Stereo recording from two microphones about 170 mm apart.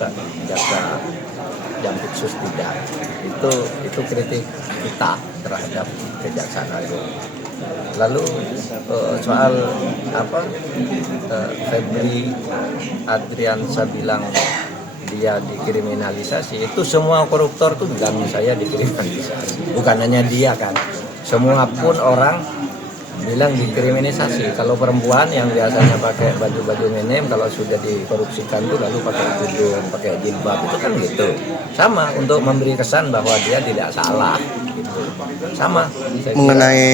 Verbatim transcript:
jaksa Jampitsus tidak, itu itu kritik kita terhadap Kejaksaan Agung. Lalu soal apa Febri Adriansyah bilang dia dikriminalisasi, itu semua koruptor tuh bilang saya dikriminalisasi, bukan hanya dia kan, semua pun orang bilang dikriminalisasi. Kalau perempuan yang biasanya pakai baju-baju minim, kalau sudah dikorupsikan tuh lalu pakai tudung, pakai jilbab, itu kan gitu. Sama untuk memberi kesan bahwa dia tidak salah gitu. Sama mengenai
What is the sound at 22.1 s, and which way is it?
A man's voice, 25° left (ahead or behind).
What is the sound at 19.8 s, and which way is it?
A man's voice, 25° left (ahead or behind).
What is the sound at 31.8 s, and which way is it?
A man's voice, 25° left (ahead or behind).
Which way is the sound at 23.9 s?
25° left (ahead or behind).